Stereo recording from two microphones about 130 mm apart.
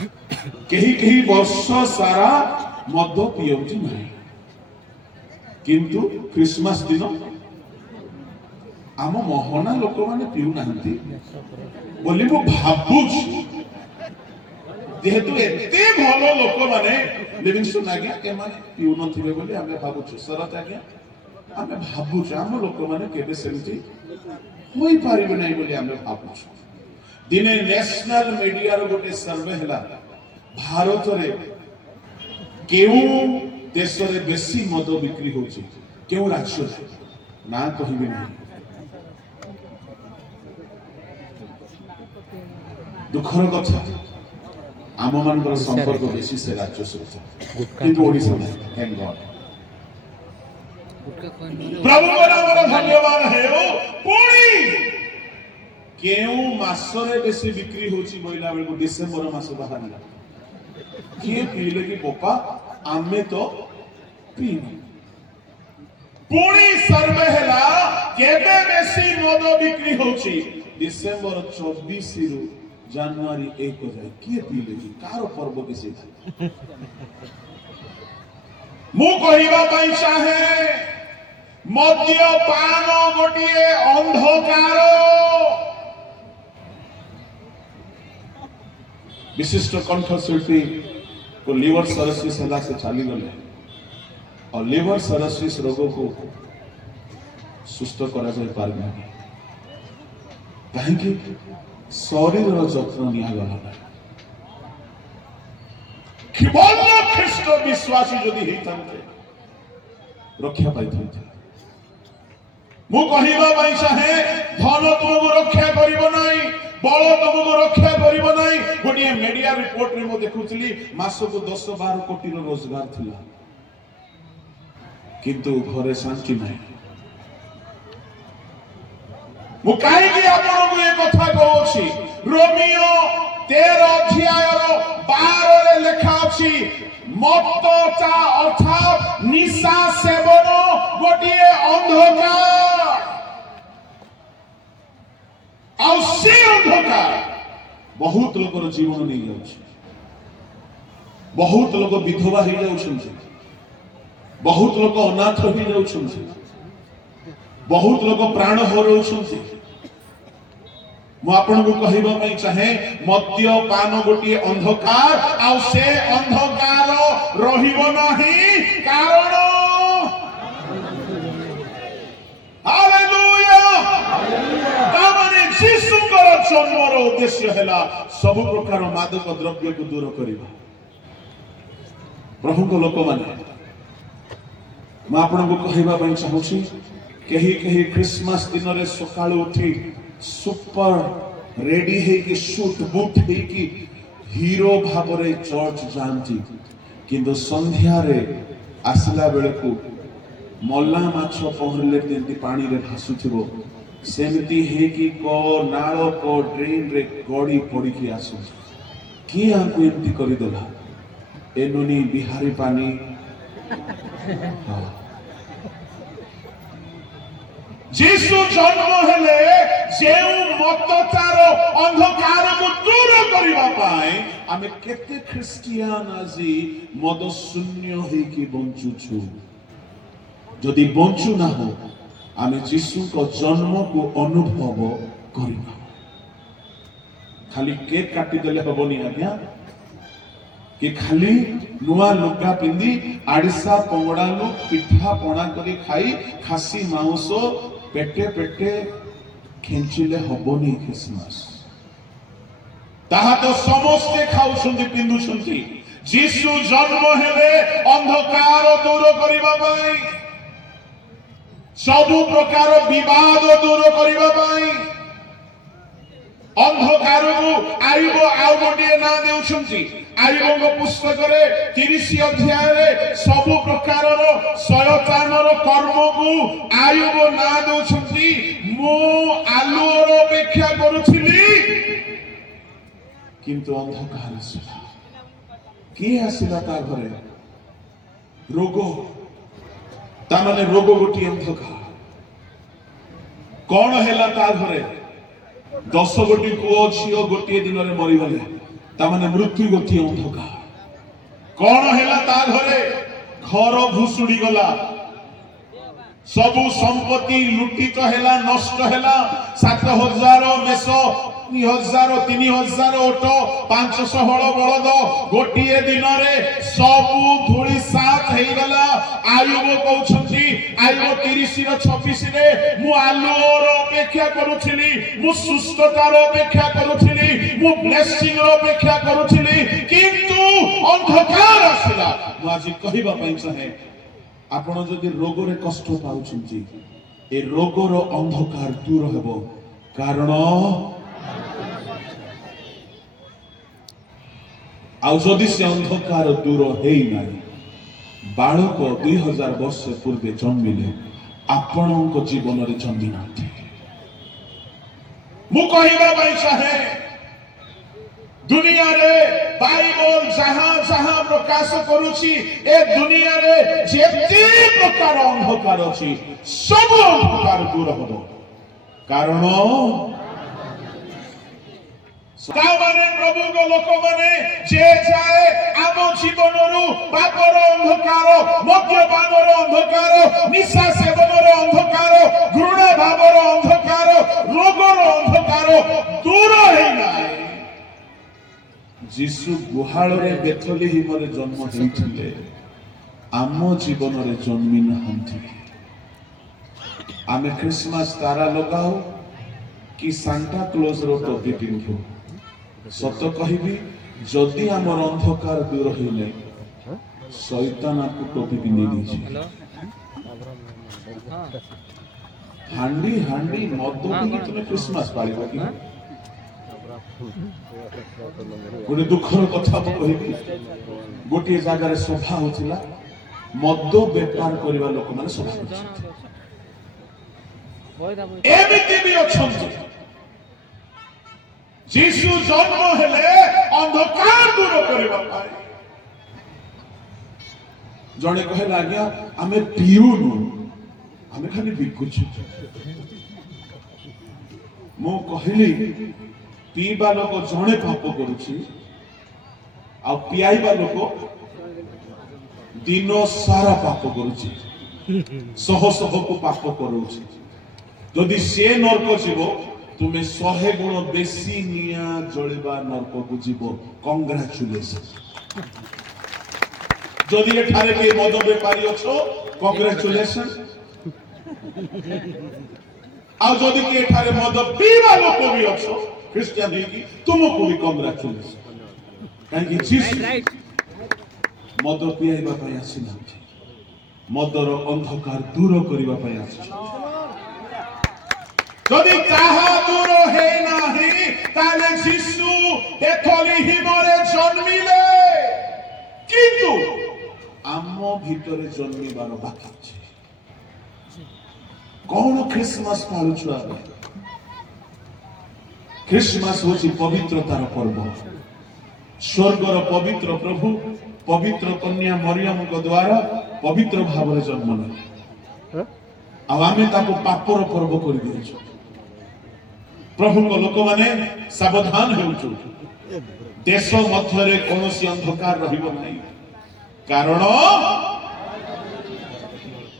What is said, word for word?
कहीं कहीं वर्ष सारा मद पियंती नहीं किंतु क्रिसमस दिन आम मोहना लोक मैंने पीऊ ना बोली मु भावुच जेहेतु एते भल लोक मैंने लिविंगस्टन आज्ञा के माने पीऊ नथिबे बोली आमे भावुच शरत आज्ञा आमे भावुच आम लोक मैंने केबे सेमती होई पारिबे नै बोली आमे भावुच दिने नेशनल मीडिया रो गोटे सर्वे हला भारत रे केउ देश रे बेसी मद बिक्री होची केउ राज्य ना कहिबे नै दुखर कथा आम मान संपर्क बेसी से राज्य सहित किंतु ओडिशा में थैंक गॉड प्रभु बराबर धन्यवाद है ओ पुणी केउ मासरे बेसी बिक्री होची बोइला बेल को डिसेंबर मास बाहरला के पीले की बोपा आमे तो पीनी पुणी सर्वे हला केबे बेसी मद बिक्री होची डिसेंबर चौबीस रु जनवरी एक जाए किए पीले की कार पर्व के से मु कहिबा पई चाहे मद्य पान गोटिए अंधकार विशिष्ट कंठशिल्पी को लिवर सर्रोसिस हला से चली गले और लिवर सर्रोसिस रोग को सुस्थ करा जाय पारबे कहीं कि शरीर जत्न निया गला केवल ख्रीष्ट विश्वासी जदि हेतांते रक्षा पाइथांते मु कहिबा पई चाहे धन तुमको रक्षा करिवो नाही बल तुमको रक्षा करिवो नाही गोटे मीडिया रिपोर्ट रे मो देखुतली मास को दस बारह कोटी रो रोजगार थिला किंतु घरे शांति नाही मु काहे कि आपन को एक कथा कहउछि रोमियो तेरह अध्याय रो बारह रे लिखा अछि मत्तता अर्थात निशा सेवन गोटिए अंधकार आ से अंधकार बहुत लोकर जीवन नहीं जाउछि बहुत लोग विधवा हो जाउछन्ति बहुत लोग अनाथ हो जाउछन्ति बहुत लोग प्राण हरउछन्ति मु आपन को कहिबा पई चाहे मद्य पान गोटिए अंधकार आ से अंधकार रहिबो नाही कारण हालेलुया तामाने यीशुकर जन्मर उद्देश्य हैला सब प्रकार मादक द्रव्य को दूर करिबा प्रभु को लोक माने मु आपन को कहिबा पई चाहूछी कहीं कहीं क्रिसमस दिन रे सकाळ उठी सुपर रेडी है कि सूट बूट है कि हीरो भाबरे चर्च जानती किंतु संध्या रे आसला बेले को मल्ला माछ पहरले तेंती पानी रे भासुथिबो सेमती है कि को नाଳ को ड्रेन रे गड़ी पड़ी की आसु की आंकु एमती करि देला एनुनी बिहारी पानी हां जीसु जन्म हेले जेउ मत्ततार अंधकार को दूर करिबा पाए आमे केते ख्रिस्टियान आजी मद शून्य हे कि बंचु छु जदि बंचु ना हो आमे जीसु को जन्म को अनुभव करिबा खाली केक काटी देले हबनी आज्ञा कि खाली नुआ लुगा पिंदी आडिसा पंगड़ालु पिठा पणा करी खाई खासी मांस पेटे पेटे खेंचिले हबनी क्रिसमस ताहा तो समस्ते खाउछन्ति पिंदुछन्ति जीसु जन्म हेले अंधकार दूर करिबा पई सब प्रकार विवाद दूर करिबा पई अंधकार को आइबो आउ गोटे ना देउछन्ति आइबो पुस्तक रे तीस अध्याय रे सब प्रकार रो शयतान रो कर्म को आइबो ना देउछन्ति मो आलुर अपेक्षा करूछिली কিন্তু অন্ধকার আসিল। কে আসিলা তার ঘরে? রোগ। ତା ମାନେ ରୋଗ ଗୋଟିଏ ଅନ୍ଧକାର। କଣ ହେଲା ତା ଘରେ? ଦଶ ଗୋଟି ପୁଅ ଝିଅ ଗୋଟିଏ ଦିନରେ ମରିଗଲେ। ତା ମାନେ ମୃତ୍ୟୁ ଗୋଟିଏ ଅନ୍ଧକାର। କଣ ହେଲା ତା ଘରେ? ଘର ଭୁଷୁଡି ଗଲା, ସବୁ ସମ୍ପତ୍ତି ଲୁଟିତ ହେଲା, ନଷ୍ଟ ହେଲା। ସାତ ହଜାର ମେଷ, ତିନି ହଜାର ତିନି ହଜାର ଓଟ, ପାଞ୍ଚଶହ ହଳ ବଳଦ ଗୋଟିଏ ଦିନରେ ସବୁ ଧୂଳି ସାତ ହେଇଗଲା। ଆୟୁବ କହୁଛନ୍ତି, ଆୟୁବ ତିରିଶ ର ଛବିଶ ରେ ମୁଁ ଆଲୁଅର ଅପେକ୍ଷା କରୁଥିଲି, ମୁଁ ସୁସ୍ଥତାର ଅପେକ୍ଷା କରୁଥିଲି, ମୁଁ ବ୍ଲେସିଂ ର ଅପେକ୍ଷା କରୁଥିଲି, କିନ୍ତୁ ଅନ୍ଧକାର ଆସିଲା। ମୁଁ ଆଜି କହିବା ପାଇଁ ଚାହେଁ, ଆପଣ ଯଦି ରୋଗରେ କଷ୍ଟ ପାଉଛନ୍ତି, ଏ ରୋଗର ଅନ୍ଧକାର ଦୂର ହେବ। କାରଣ ଆଉ ଯଦି ସେ ଅନ୍ଧକାର ଦୂର ହେଇନାହିଁ, ବାଳକ ଦୁଇ ହଜାର ବର୍ଷ ପୂର୍ବେ ଜନ୍ମିଲେ ଆପଣଙ୍କ ଜୀବନରେ ଜନ୍ମି ନାହାନ୍ତି। ମୁଁ କହିବା ପାଇଁ ଚାହେଁ, ଦୁନିଆରେ ବାଇବଲ ଯାହା ଯାହା ପ୍ରକାଶ କରୁଛି, ଏ ଦୁନିଆରେ ଯେତେ ପ୍ରକାର ଅନ୍ଧକାର ଅଛି, ସବୁ ଅନ୍ଧକାର ଦୂର ହେବ। କାରଣ ପ୍ରଭୁଙ୍କ ଲୋକମାନେ ଯେ ଯାଏ ଆମ ଜୀବନରୁ ପାପର ଅନ୍ଧକାର, ମଦ୍ୟପାନର ଅନ୍ଧକାର, ନିଶା ସେବନର ଅନ୍ଧକାର, ଘୃଣା ଭାବର ଅନ୍ଧକାର, ରୋଗର ଅନ୍ଧକାର ଦୂର ହେଇନାହିଁ। ଯୀଶୁ ଗୁହାଳରେ ବେଥଲେହେମରେ ଜନ୍ମ ହେଇଥିଲେ, ଆମ ଜୀବନରେ ଜନ୍ମି ନାହାନ୍ତି। ଆମେ ଖ୍ରୀଷ୍ଟମାସ ତାରା ଲଗାଉ କି ସାଣ୍ଟା କ୍ଲୋଜର ଟୋପି ପିନ୍ଧୁ, ସତ କହିବି, ଯଦି ଆମର ଅନ୍ଧକାର ଦୂର ହେଇଲେ ଶୈତାନ ଆମକୁ ଟୋପି ପିନ୍ଧେଇ ଦେଇଛି। ହାଣ୍ଡି ହାଣ୍ଡି ମଦ ପିନ୍ଧି ତୁମେ ଖ୍ରୀଷ୍ଟମାସ ପାଳିବ କି? ଗୋଟେ ଦୁଃଖର କଥା ମୁଁ କହିବି, ଗୋଟିଏ ଜାଗାରେ ସଭା ହଉଥିଲା, ମଦ ବେପାର କରିବା ଲୋକମାନେ ସଭା କରୁଛନ୍ତି। ଏମିତି ବି ଅଛନ୍ତି, ଯୀଶୁ ଜନ୍ମ ହେଲେ ଅନ୍ଧକାର ଦୂର କରିବା ପାଇଁ। ଜଣେ କହିଲା, ଆଜ୍ଞା ଆମେ ପିଉନୁ, ଆମେ ଖାଲି ବିକୁଛୁ। ମୁଁ କହିଲି, ପିଇବା ଲୋକ ଜଣେ ପାପ କରୁଛି, ଆଉ ପିଆଇବା ଲୋକ ଦିନ ସାରା ପାପ କରୁଛି, ଶହ ଶହକୁ ପାପ କରୁଛି। ଯଦି ସେ ନର୍କ ଯିବ, ତୁମେ ଶହେ ଗୁଣ ବେଶୀ ନିଆଁ ଜଳିବା ନର୍କକୁ ଯିବ। କଂଗ୍ରାଚୁଲେସନ। ଯଦି ଏଠାରେ କିଏ ମଦ ବେପାରୀ ଅଛ, କଂଗ୍ରାଚୁଲେସନ। ଆଉ ଯଦି କିଏ ଏଠାରେ ମଦ ପିଇବା ଲୋକ ବି ଅଛ, ଖ୍ରୀଷ୍ଟିଆନ ହେଇକି, ତୁମକୁ ବି କଂଗ୍ରାଚୁଲେସନ। କାହିଁକି ଯୀଶୁ ମଦ ପିଆଇବା ପାଇଁ ଆସିନାହାନ୍ତି, ମଦର ଅନ୍ଧକାର ଦୂର କରିବା ପାଇଁ ଆସିଛନ୍ତି। যদি তাহা দূর হয় নাহি, তাহলে যিশু বেথলেহেমরে জন্মিলে, কিন্তু আম ভিতরে জন্মিবার বাকি আছে। কোন খ্রিসমাস পালুছু আমি? খ্রিসমাস হচ্ছে পবিত্রতার পর্ব। স্বর্গর পবিত্র প্রভু পবিত্র কন্যা মরিয়মଙ୍କ দ্বারা পবিত্র ভাবে জন্ম নেলে, ଆଉ ଆମେ ତାକୁ ପାପର ପର୍ବ କରିଦେଇଛୁ। ପ୍ରଭୁଙ୍କ ଲୋକମାନେ ସାବଧାନ ହେଉଛୁ, ଦେଶ ମଧ୍ୟରେ କୌଣସି ଅନ୍ଧକାର ରହିବ ନାହିଁ। କାରଣ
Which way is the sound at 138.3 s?
30° right (ahead or behind).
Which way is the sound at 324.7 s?
35° right (ahead or behind).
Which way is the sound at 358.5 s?
35° right (ahead or behind).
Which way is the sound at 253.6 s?
30° right (ahead or behind).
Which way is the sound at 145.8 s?
30° right (ahead or behind).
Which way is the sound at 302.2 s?
30° right (ahead or behind).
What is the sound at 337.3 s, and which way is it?
A man's voice, 35° right (ahead or behind).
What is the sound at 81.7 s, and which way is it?
A man's voice, 30° right (ahead or behind).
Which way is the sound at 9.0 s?
25° right (ahead or behind).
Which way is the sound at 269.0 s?
30° right (ahead or behind).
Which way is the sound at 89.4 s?
35° right (ahead or behind).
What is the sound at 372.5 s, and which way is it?
A man's voice, 10° left (ahead or behind).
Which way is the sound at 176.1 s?
20° right (ahead or behind).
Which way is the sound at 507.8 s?
30° right (ahead or behind).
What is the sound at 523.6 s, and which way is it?
A man's voice, 30° right (ahead or behind).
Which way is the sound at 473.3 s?
25° right (ahead or behind).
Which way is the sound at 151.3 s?
30° right (ahead or behind).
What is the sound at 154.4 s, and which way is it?
A man's voice, 30° right (ahead or behind).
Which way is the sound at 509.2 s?
30° right (ahead or behind).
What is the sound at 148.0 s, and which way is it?
A man's voice, 30° right (ahead or behind).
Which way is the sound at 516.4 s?
35° right (ahead or behind).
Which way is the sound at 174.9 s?
25° right (ahead or behind).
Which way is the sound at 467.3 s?
25° right (ahead or behind).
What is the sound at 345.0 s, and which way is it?
A man's voice, 30° right (ahead or behind).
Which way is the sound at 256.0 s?
30° right (ahead or behind).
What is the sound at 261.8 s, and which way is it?
Speech, 25° right (ahead or behind).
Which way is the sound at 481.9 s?
25° right (ahead or behind).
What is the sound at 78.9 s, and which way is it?
A man's voice, 30° right (ahead or behind).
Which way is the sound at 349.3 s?
35° right (ahead or behind).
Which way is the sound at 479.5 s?
25° right (ahead or behind).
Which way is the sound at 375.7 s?
25° right (ahead or behind).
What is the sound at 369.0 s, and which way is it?
A man's voice, 30° right (ahead or behind).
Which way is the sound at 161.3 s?
30° right (ahead or behind).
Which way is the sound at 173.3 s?
25° right (ahead or behind).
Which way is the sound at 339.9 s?
35° right (ahead or behind).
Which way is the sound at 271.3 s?
30° right (ahead or behind).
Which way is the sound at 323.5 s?
30° right (ahead or behind).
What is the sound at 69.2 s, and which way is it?
A man's voice, 30° right (ahead or behind).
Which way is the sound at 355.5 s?
30° right (ahead or behind).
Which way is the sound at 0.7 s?
25° right (ahead or behind).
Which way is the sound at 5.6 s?
25° right (ahead or behind).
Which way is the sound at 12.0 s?
25° right (ahead or behind).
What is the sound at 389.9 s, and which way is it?
A man's voice, 25° right (ahead or behind).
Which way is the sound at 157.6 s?
30° right (ahead or behind).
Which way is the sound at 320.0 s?
35° right (ahead or behind).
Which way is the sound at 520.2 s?
30° right (ahead or behind).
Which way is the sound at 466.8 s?
40° right (ahead or behind).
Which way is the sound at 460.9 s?
30° right (ahead or behind).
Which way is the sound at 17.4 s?
30° right (ahead or behind).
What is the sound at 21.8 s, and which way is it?
A man's voice, 30° right (ahead or behind).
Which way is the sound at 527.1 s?
35° right (ahead or behind).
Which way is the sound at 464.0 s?
25° right (ahead or behind).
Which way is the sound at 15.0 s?
25° right (ahead or behind).